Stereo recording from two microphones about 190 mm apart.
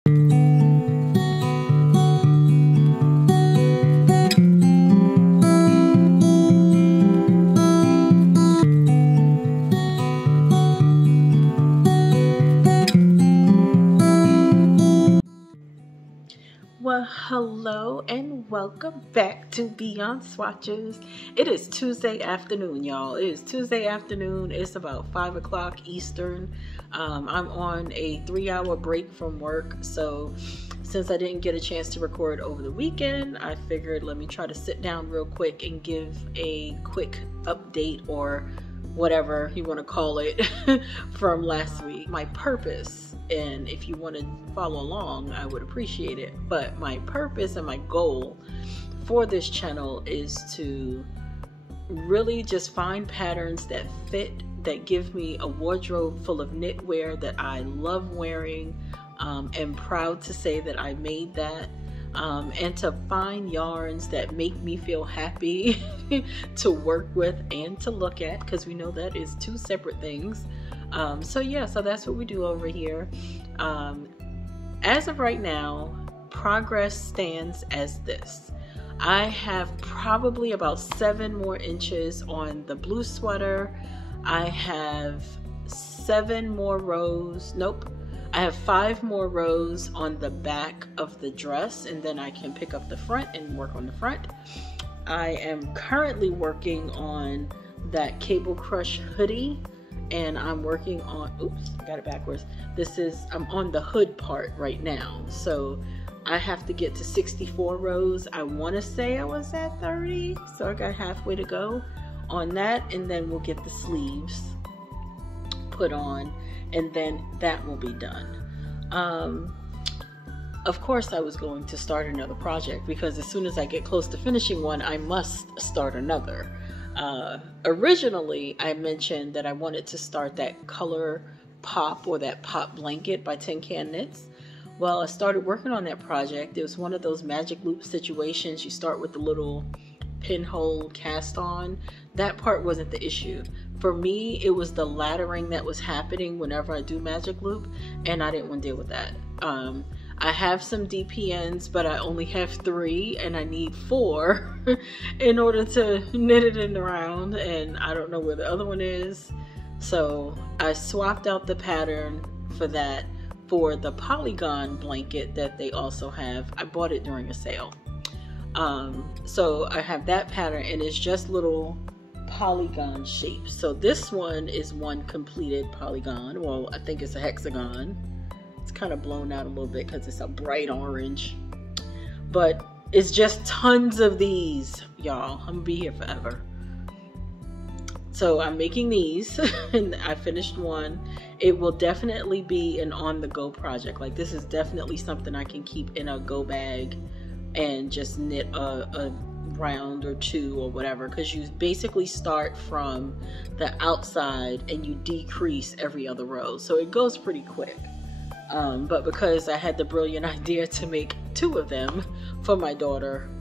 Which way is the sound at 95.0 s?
Centre (ahead or behind).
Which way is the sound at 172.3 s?
25° left (ahead or behind).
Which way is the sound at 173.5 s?
5° left (ahead or behind).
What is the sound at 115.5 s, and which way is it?
Speech, 5° left (ahead or behind).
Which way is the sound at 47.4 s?
Centre (ahead or behind).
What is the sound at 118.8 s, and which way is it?
Speech, centre (ahead or behind).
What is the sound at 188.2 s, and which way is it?
Speech, centre (ahead or behind).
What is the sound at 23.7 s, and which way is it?
Speech, 5° left (ahead or behind).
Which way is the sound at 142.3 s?
5° left (ahead or behind).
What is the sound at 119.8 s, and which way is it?
Music, 5° right (ahead or behind).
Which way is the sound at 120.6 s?
Centre (ahead or behind).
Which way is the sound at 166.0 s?
5° left (ahead or behind).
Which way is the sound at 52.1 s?
Centre (ahead or behind).